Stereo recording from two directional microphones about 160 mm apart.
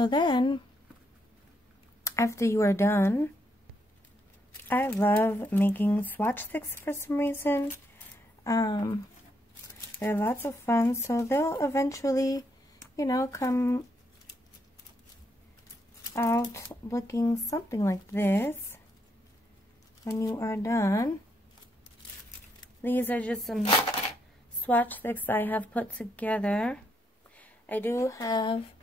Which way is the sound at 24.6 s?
10° left (ahead or behind).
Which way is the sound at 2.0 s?
20° left (ahead or behind).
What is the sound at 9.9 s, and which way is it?
Speech, 15° left (ahead or behind).